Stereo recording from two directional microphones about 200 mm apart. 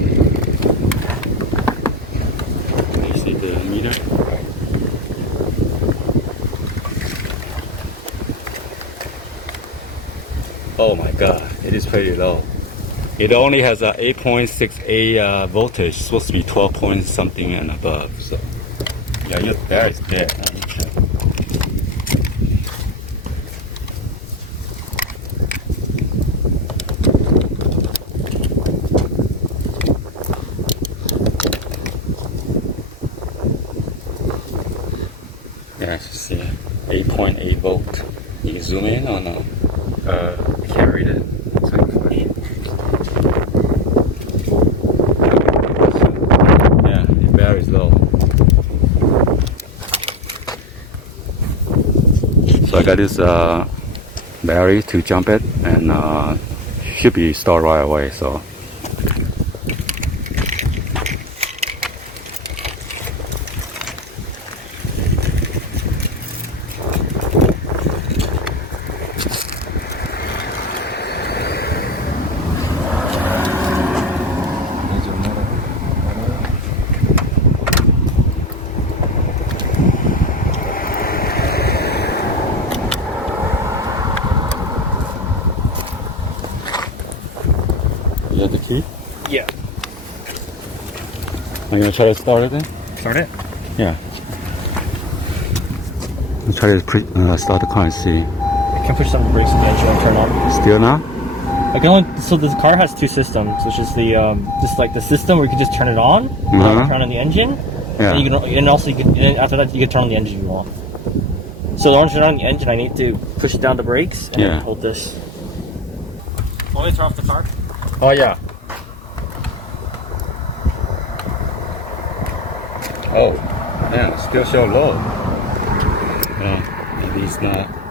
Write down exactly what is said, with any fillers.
Ahí se te da, mira. Oh my god, it is pretty low. It only has a eight point six eight uh, voltage. It's supposed to be twelve point something and above. So yeah, your battery is dead. Yeah, see, eight point eight volt. You can zoom in or no? Uh, carried it. It's like flash. So, yeah, the battery's low. So I got this uh, battery to jump it, and uh, should be start right away. So. You have the key? Yeah. Are you gonna try to start it then? Start it? Yeah. Let's try to pre uh, start the car and see. I can push some brakes and then you want to turn on. Still now? I can only, so this car has two systems, which is the um, just like the system where you can just turn it on, uh-huh. um, turn on the engine, yeah. and, you can, and also you can, and after that you can turn on the engine if you want. So in order to turn on the engine, I need to push down the brakes and yeah. then hold this. Want me to turn off the car? Oh yeah. Oh, man, still so low. Uh, at least not.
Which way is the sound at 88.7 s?
15° right (ahead or behind).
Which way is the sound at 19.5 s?
40° left (ahead or behind).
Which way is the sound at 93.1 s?
55° left (ahead or behind).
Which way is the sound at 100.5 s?
15° left (ahead or behind).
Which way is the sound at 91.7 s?
25° left (ahead or behind).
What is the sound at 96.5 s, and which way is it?
Speech, 15° left (ahead or behind).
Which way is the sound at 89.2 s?
35° right (ahead or behind).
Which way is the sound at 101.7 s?
30° right (ahead or behind).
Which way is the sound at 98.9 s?
30° right (ahead or behind).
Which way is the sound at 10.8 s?
50° left (ahead or behind).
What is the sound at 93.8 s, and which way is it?
Speech, 25° left (ahead or behind).